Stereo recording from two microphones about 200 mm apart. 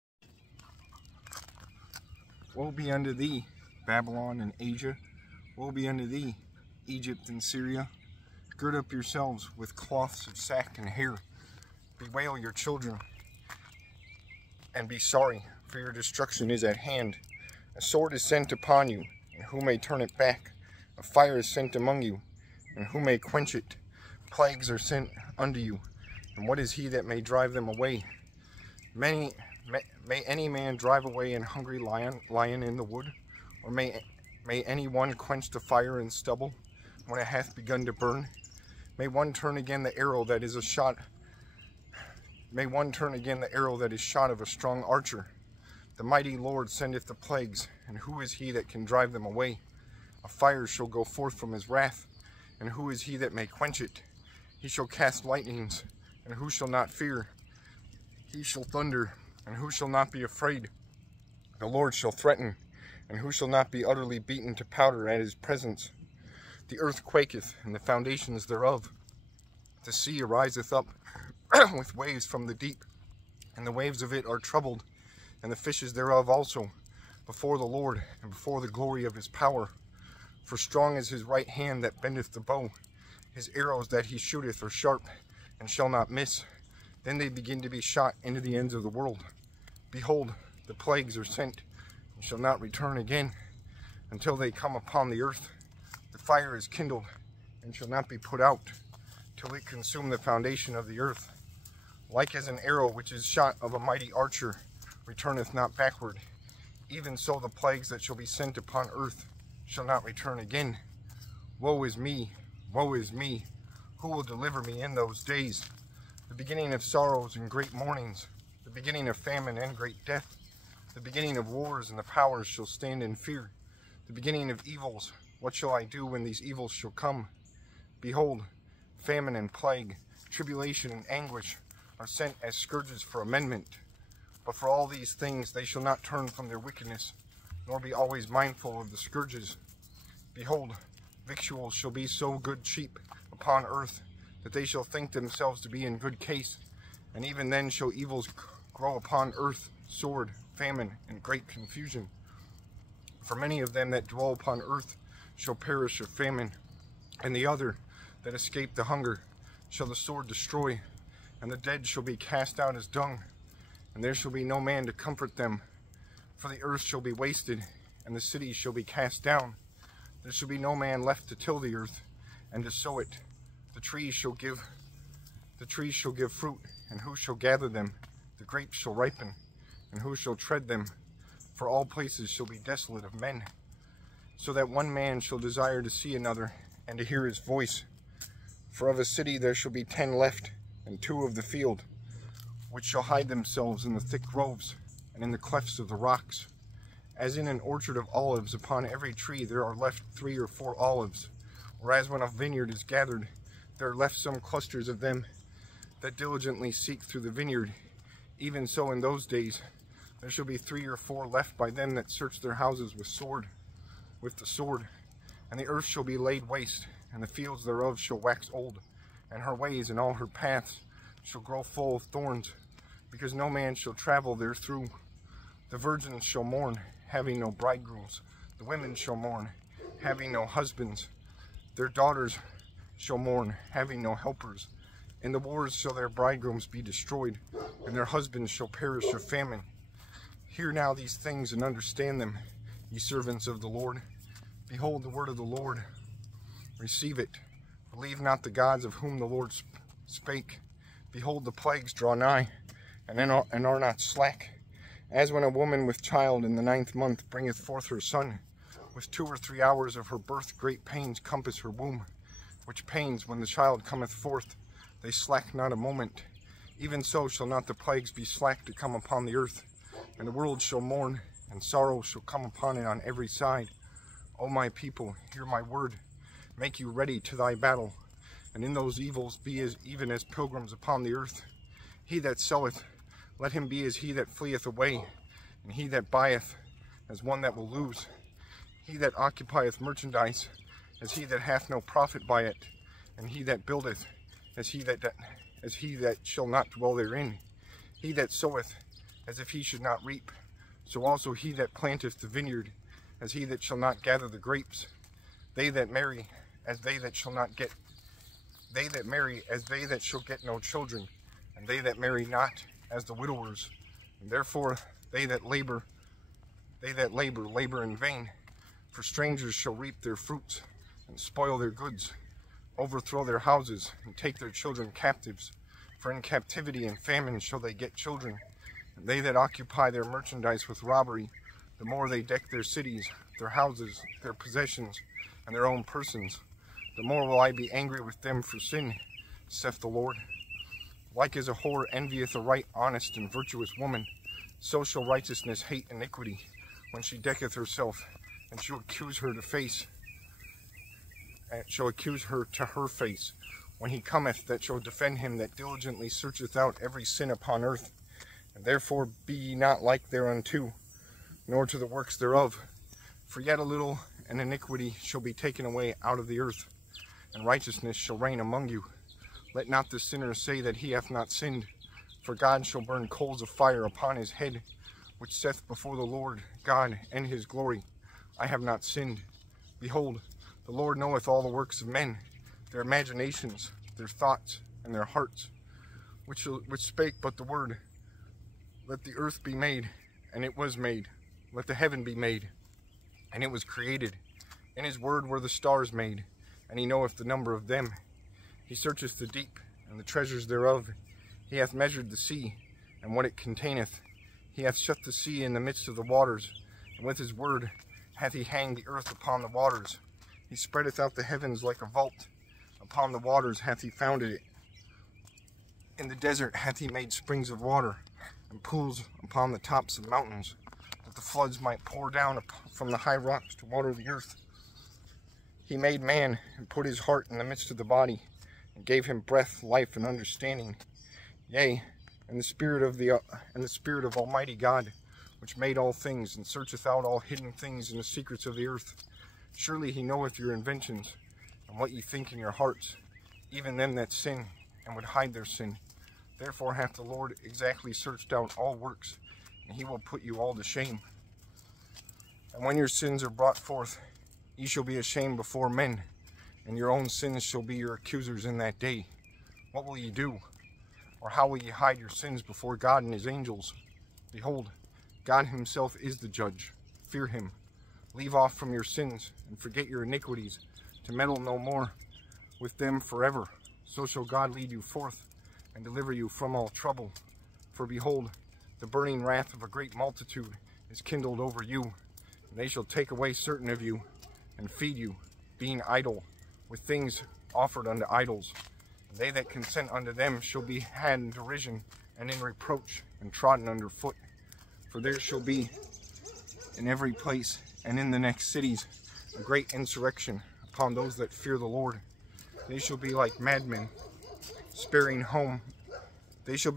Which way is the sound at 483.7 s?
10° right (ahead or behind).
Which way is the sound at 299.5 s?
5° right (ahead or behind).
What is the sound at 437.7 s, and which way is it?
Speech, 5° right (ahead or behind).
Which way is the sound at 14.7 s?
5° right (ahead or behind).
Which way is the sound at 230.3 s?
5° right (ahead or behind).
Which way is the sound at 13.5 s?
5° right (ahead or behind).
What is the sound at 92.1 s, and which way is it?
Speech, 5° right (ahead or behind).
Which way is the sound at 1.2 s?
Centre (ahead or behind).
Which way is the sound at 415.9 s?
Centre (ahead or behind).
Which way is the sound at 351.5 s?
5° right (ahead or behind).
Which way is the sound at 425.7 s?
5° right (ahead or behind).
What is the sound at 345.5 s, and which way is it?
Speech, 5° right (ahead or behind).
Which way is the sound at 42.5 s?
Centre (ahead or behind).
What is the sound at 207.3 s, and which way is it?
Speech, 5° right (ahead or behind).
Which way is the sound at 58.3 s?
Centre (ahead or behind).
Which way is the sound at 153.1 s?
5° right (ahead or behind).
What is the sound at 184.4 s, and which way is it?
Speech, 5° right (ahead or behind).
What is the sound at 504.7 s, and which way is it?
Speech, centre (ahead or behind).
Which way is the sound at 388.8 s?
5° right (ahead or behind).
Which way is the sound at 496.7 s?
Centre (ahead or behind).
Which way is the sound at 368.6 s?
5° right (ahead or behind).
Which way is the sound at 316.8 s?
5° right (ahead or behind).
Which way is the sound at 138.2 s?
5° right (ahead or behind).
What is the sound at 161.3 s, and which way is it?
Speech, 5° right (ahead or behind).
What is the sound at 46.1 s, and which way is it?
Speech, centre (ahead or behind).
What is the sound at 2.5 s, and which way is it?
Speech, centre (ahead or behind).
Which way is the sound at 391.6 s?
5° right (ahead or behind).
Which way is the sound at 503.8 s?
55° left (ahead or behind).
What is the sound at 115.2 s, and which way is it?
Speech, 5° right (ahead or behind).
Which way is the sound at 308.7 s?
5° right (ahead or behind).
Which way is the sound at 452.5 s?
Centre (ahead or behind).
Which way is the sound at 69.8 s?
5° right (ahead or behind).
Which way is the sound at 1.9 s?
20° right (ahead or behind).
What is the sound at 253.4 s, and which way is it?
Speech, 5° right (ahead or behind).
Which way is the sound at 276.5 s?
5° right (ahead or behind).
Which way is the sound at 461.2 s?
5° right (ahead or behind).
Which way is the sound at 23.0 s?
Centre (ahead or behind).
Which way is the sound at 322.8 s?
5° right (ahead or behind).